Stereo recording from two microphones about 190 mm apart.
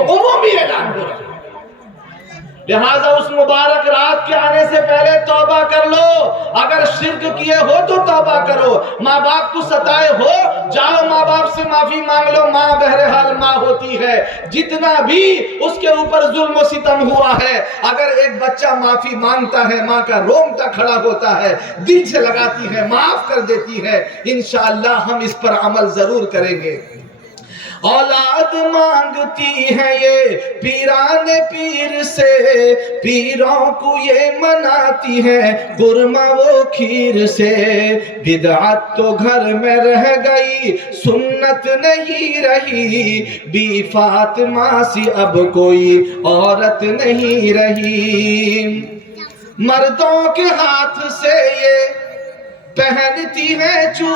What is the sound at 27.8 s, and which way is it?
A man's voice, 55° left (ahead or behind).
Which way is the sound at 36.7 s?
60° left (ahead or behind).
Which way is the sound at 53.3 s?
55° left (ahead or behind).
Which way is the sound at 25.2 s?
55° left (ahead or behind).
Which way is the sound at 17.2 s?
65° left (ahead or behind).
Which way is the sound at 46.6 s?
55° left (ahead or behind).